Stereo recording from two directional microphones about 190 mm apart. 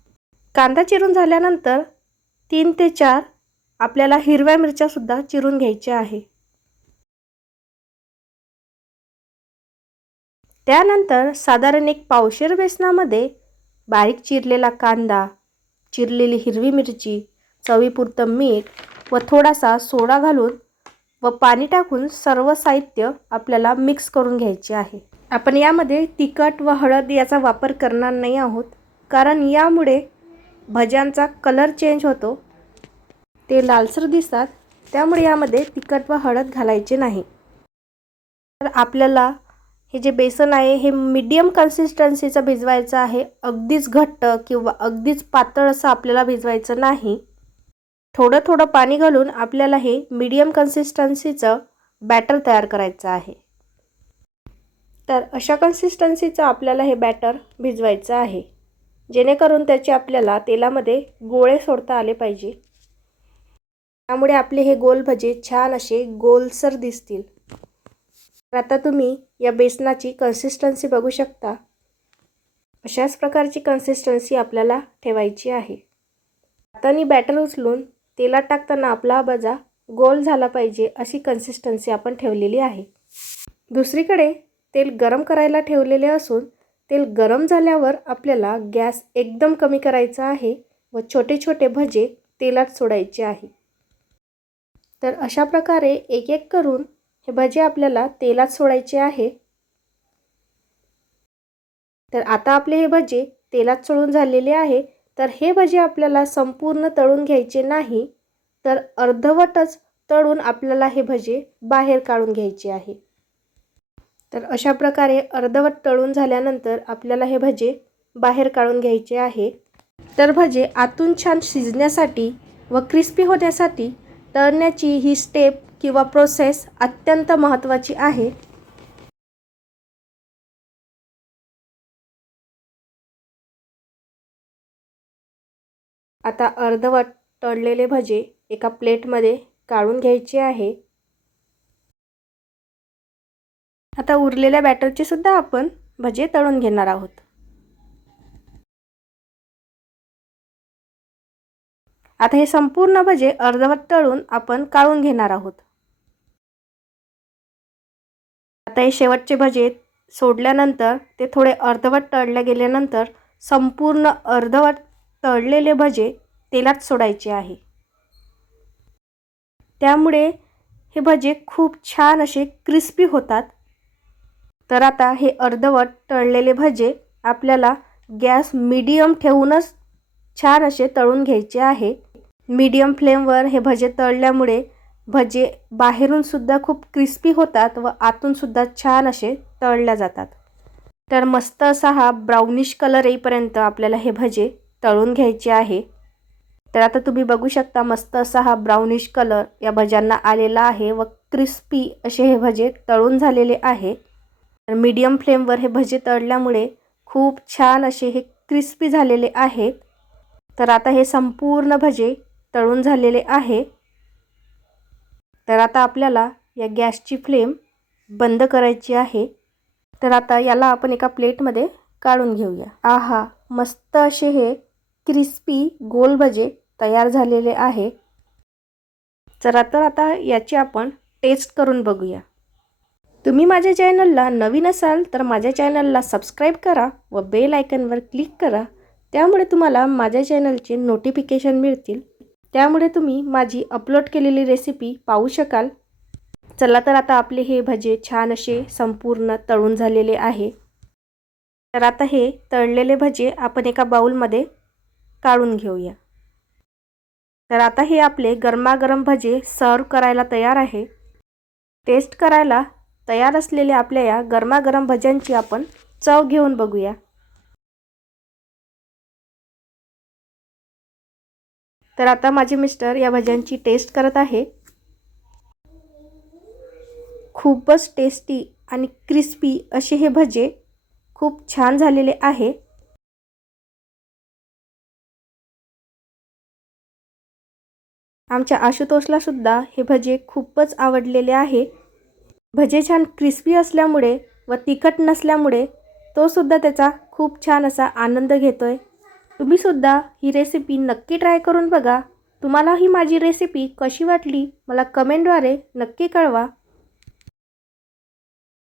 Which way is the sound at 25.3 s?
5° right (ahead or behind).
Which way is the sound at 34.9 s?
10° right (ahead or behind).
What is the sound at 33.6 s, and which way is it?
Speech, 30° right (ahead or behind).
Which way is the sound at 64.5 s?
Centre (ahead or behind).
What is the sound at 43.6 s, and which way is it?
Speech, 20° left (ahead or behind).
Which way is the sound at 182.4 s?
Centre (ahead or behind).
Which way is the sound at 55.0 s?
30° right (ahead or behind).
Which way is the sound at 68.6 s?
5° right (ahead or behind).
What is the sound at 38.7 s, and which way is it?
A woman's voice, 5° left (ahead or behind).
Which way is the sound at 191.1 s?
Centre (ahead or behind).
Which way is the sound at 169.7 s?
5° left (ahead or behind).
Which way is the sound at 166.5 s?
15° left (ahead or behind).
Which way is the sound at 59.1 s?
35° right (ahead or behind).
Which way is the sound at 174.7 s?
5° left (ahead or behind).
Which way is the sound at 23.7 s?
20° left (ahead or behind).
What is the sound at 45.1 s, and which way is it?
A woman's voice, 15° left (ahead or behind).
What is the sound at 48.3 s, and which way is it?
Speech, 10° left (ahead or behind).